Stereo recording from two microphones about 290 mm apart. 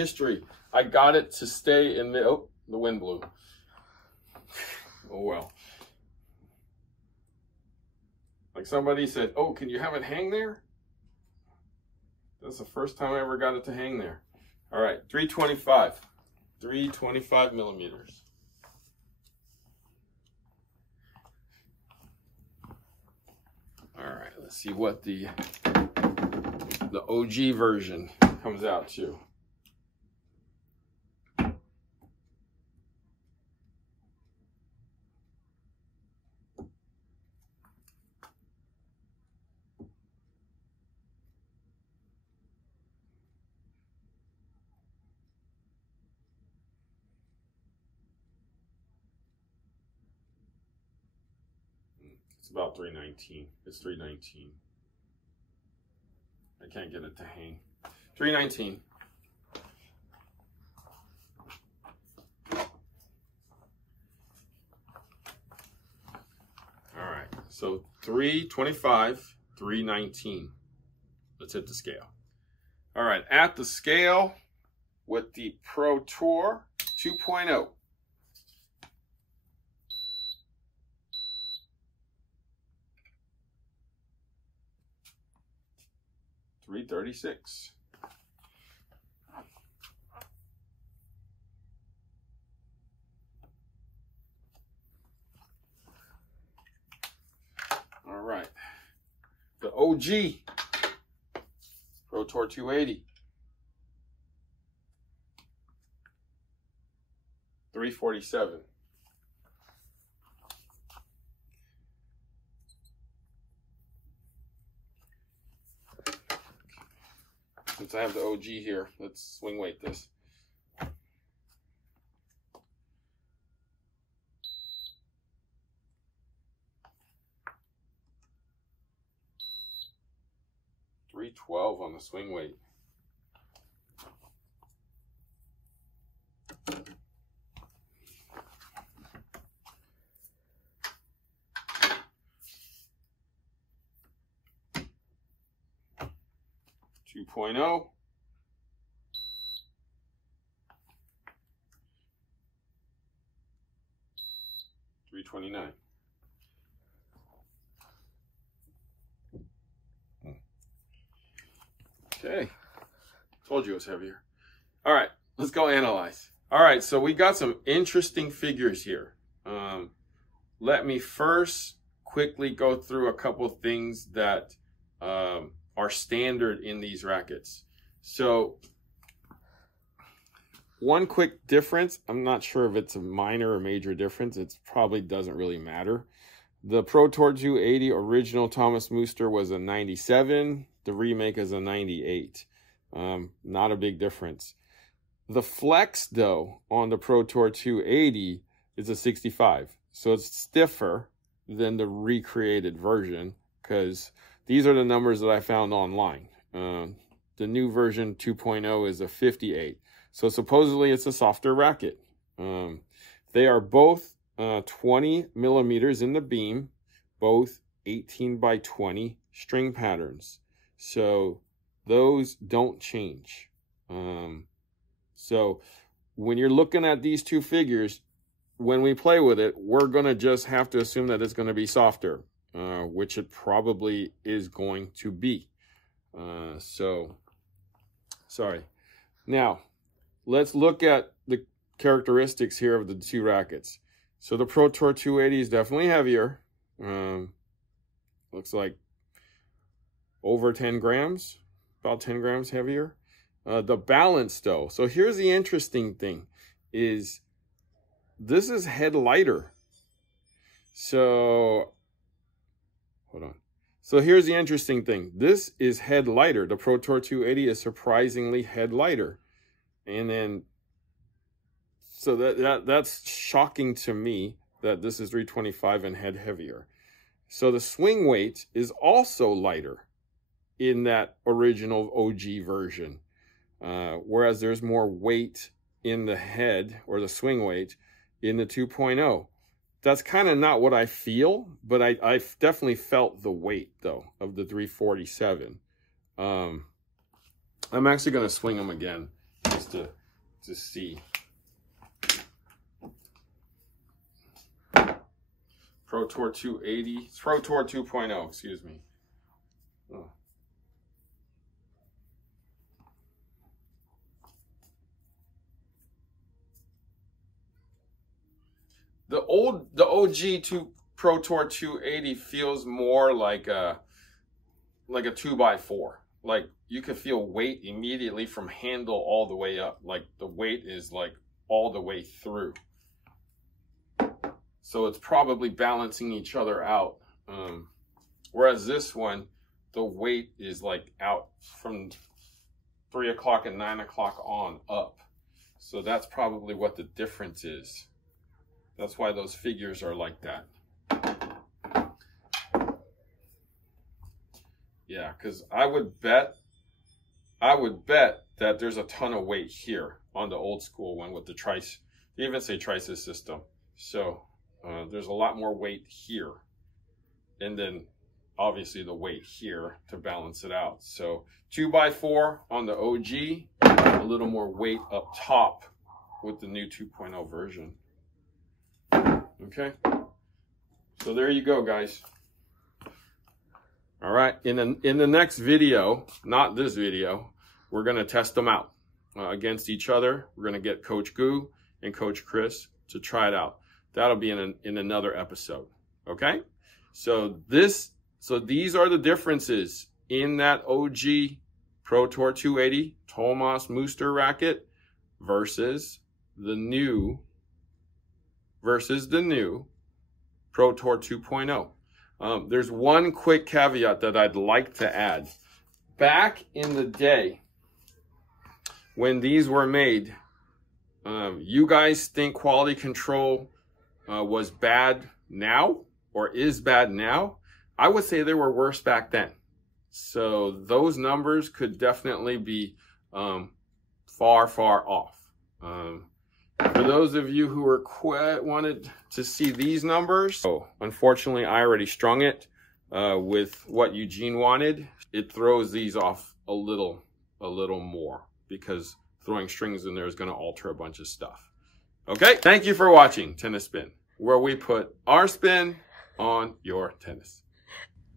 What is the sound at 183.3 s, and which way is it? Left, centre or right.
Speech, right.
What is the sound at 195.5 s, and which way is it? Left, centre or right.
Speech, right.